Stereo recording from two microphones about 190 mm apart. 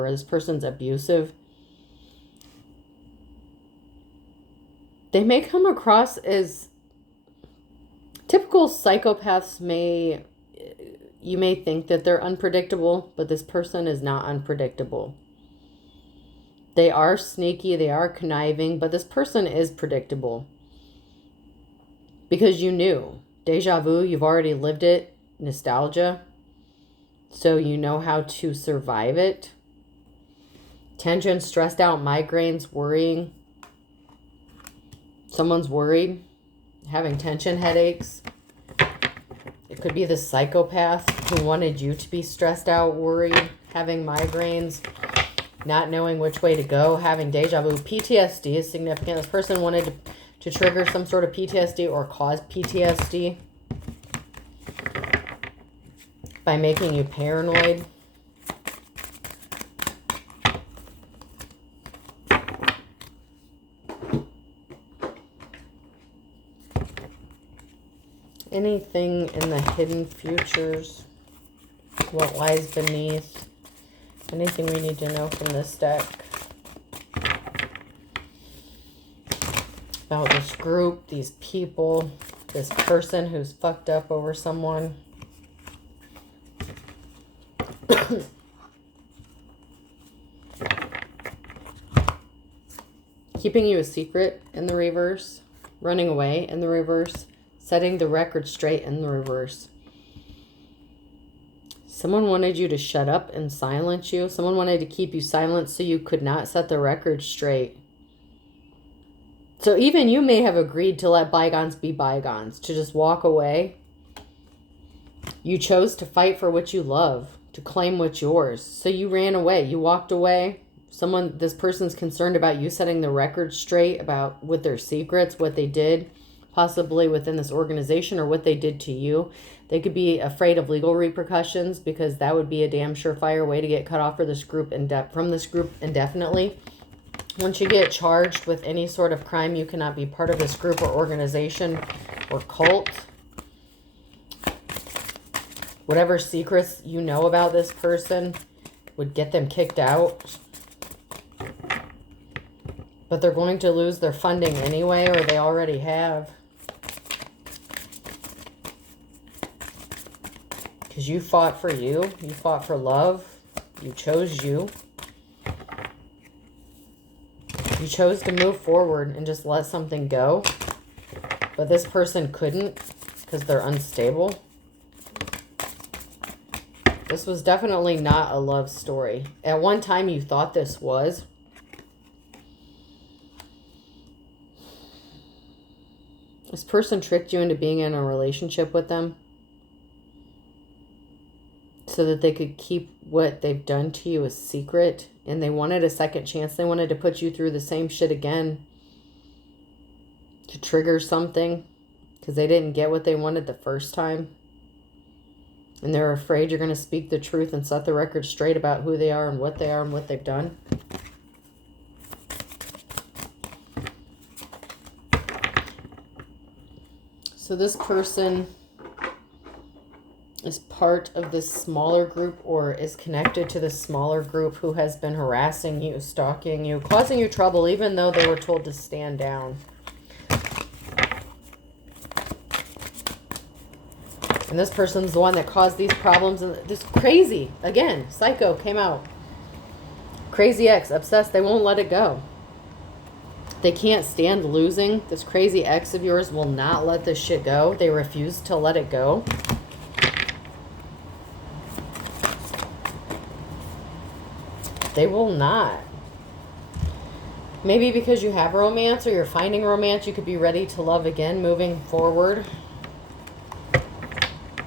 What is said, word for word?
or this person's abusive, they may come across as typical psychopaths. May you may think that they're unpredictable, but this person is not unpredictable. They are sneaky, they are conniving, but this person is predictable. Because you knew. Deja vu, you've already lived it. Nostalgia. So you know how to survive it. Tension, stressed out, migraines, worrying. Someone's worried. Having tension headaches. It could be the psychopath who wanted you to be stressed out, worried, having migraines, not knowing which way to go, having deja vu. P T S D is significant. This person wanted to to trigger some sort of P T S D or cause P T S D by making you paranoid. Anything in the hidden futures? What lies beneath? Anything we need to know from this deck about this group, these people, this person who's fucked up over someone? Keeping you a secret in the reverse, running away in the reverse, setting the record straight in the reverse. Someone wanted you to shut up and silence you. Someone wanted to keep you silent so you could not set the record straight. So even you may have agreed to let bygones be bygones, to just walk away. You chose to fight for what you love, to claim what's yours. So you ran away. You walked away. Someone, this person's concerned about you setting the record straight about with their secrets, what they did, possibly within this organization, or what they did to you. They could be afraid of legal repercussions, because that would be a damn surefire way to get cut off for this group inde- from this group indefinitely. Once you get charged with any sort of crime, you cannot be part of this group or organization or cult. Whatever secrets you know about this person would get them kicked out. But they're going to lose their funding anyway, or they already have. Because you fought for you. You fought for love. You chose you. You chose to move forward and just let something go. But this person couldn't because they're unstable. This was definitely not a love story. At one time you thought this was. This person tricked you into being in a relationship with them so that they could keep what they've done to you a secret. And they wanted a second chance. They wanted to put you through the same shit again to trigger something because they didn't get what they wanted the first time. And they're afraid you're going to speak the truth and set the record straight about who they are and what they are and what they've done. So this person is part of this smaller group, or is connected to this smaller group who has been harassing you, stalking you, causing you trouble, even though they were told to stand down. And this person's the one that caused these problems. And this crazy, again, psycho came out. Crazy ex, obsessed, they won't let it go. They can't stand losing. This crazy ex of yours will not let this shit go. They refuse to let it go. They will not. Maybe because you have romance or you're finding romance, you could be ready to love again moving forward.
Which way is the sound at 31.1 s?
30° left (ahead or behind).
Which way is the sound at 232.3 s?
45° left (ahead or behind).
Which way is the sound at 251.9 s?
40° left (ahead or behind).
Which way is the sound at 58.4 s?
30° left (ahead or behind).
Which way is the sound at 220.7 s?
45° left (ahead or behind).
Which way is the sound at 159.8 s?
35° left (ahead or behind).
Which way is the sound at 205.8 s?
35° left (ahead or behind).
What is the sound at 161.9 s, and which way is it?
Speech, 35° left (ahead or behind).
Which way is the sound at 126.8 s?
35° left (ahead or behind).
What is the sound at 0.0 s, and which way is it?
Speech, 35° left (ahead or behind).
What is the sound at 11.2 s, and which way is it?
Speech, 35° left (ahead or behind).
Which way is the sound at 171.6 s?
35° left (ahead or behind).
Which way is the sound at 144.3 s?
35° left (ahead or behind).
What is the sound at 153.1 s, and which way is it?
Speech, 35° left (ahead or behind).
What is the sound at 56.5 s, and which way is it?
Speech, 35° left (ahead or behind).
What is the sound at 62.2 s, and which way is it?
Typewriter, 55° left (ahead or behind).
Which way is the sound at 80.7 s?
35° left (ahead or behind).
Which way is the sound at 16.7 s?
35° left (ahead or behind).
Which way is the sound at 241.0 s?
35° left (ahead or behind).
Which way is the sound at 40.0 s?
35° left (ahead or behind).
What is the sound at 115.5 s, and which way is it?
Speech, 35° left (ahead or behind).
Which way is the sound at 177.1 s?
35° left (ahead or behind).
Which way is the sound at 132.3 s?
35° left (ahead or behind).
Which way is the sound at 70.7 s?
35° left (ahead or behind).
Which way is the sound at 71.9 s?
25° left (ahead or behind).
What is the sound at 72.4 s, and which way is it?
Speech, 45° left (ahead or behind).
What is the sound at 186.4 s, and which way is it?
Speech, 35° left (ahead or behind).